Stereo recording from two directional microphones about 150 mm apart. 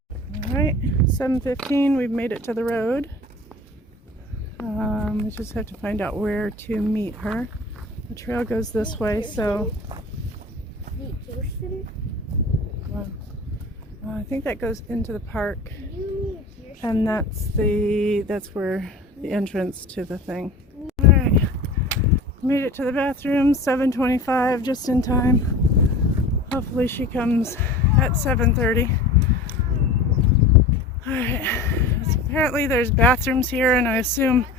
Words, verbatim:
All right, seven fifteen, we've made it to the road. Um, we just have to find out where to meet her. The trail goes this way, so... Well, well, I think that goes into the park, and that's the that's where the entrance to the thing. All right, made it to the bathroom, seven twenty-five, just in time. Hopefully she comes at seven thirty. All right, apparently there's bathrooms here, and I assume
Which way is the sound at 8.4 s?
10° left (ahead or behind).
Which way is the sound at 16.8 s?
30° left (ahead or behind).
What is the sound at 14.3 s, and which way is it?
Speech, 15° left (ahead or behind).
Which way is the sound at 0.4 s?
25° left (ahead or behind).